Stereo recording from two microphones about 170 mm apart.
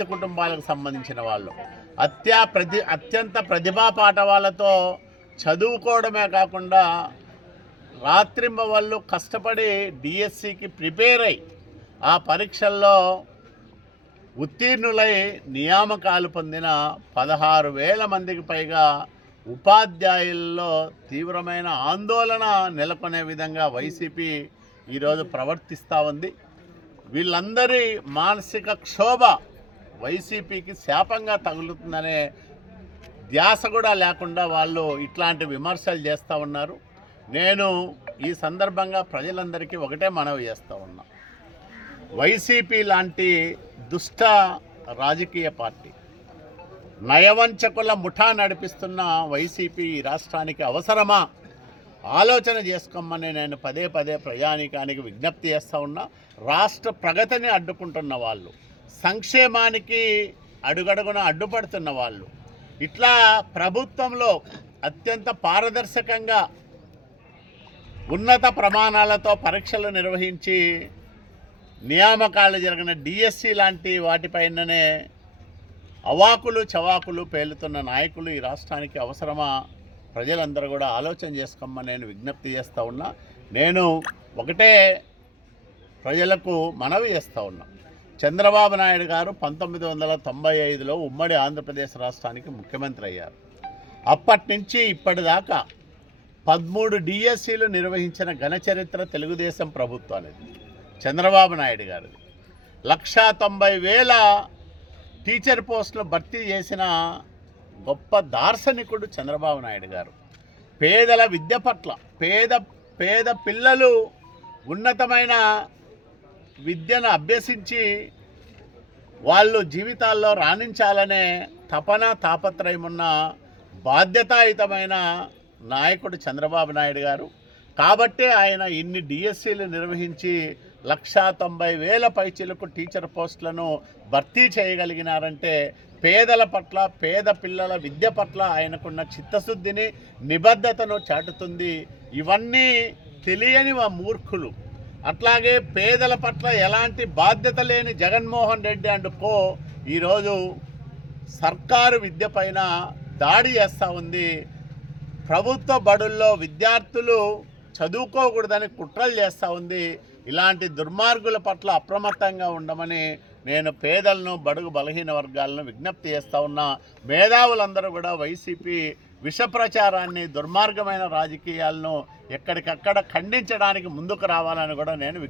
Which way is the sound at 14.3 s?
30° right (ahead or behind).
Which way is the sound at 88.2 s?
30° right (ahead or behind).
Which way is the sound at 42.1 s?
30° right (ahead or behind).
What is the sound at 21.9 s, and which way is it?
A man's voice, 30° right (ahead or behind).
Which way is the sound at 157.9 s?
25° right (ahead or behind).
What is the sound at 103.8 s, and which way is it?
A man's voice, 30° right (ahead or behind).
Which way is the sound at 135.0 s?
30° right (ahead or behind).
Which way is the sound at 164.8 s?
30° right (ahead or behind).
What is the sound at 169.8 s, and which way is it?
A man's voice, 25° right (ahead or behind).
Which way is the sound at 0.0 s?
30° right (ahead or behind).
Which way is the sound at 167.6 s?
35° right (ahead or behind).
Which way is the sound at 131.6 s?
30° right (ahead or behind).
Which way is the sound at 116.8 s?
30° right (ahead or behind).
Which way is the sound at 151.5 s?
30° right (ahead or behind).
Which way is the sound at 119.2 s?
30° right (ahead or behind).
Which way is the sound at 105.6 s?
25° right (ahead or behind).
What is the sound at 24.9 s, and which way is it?
A man's voice, 30° right (ahead or behind).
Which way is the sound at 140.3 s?
35° right (ahead or behind).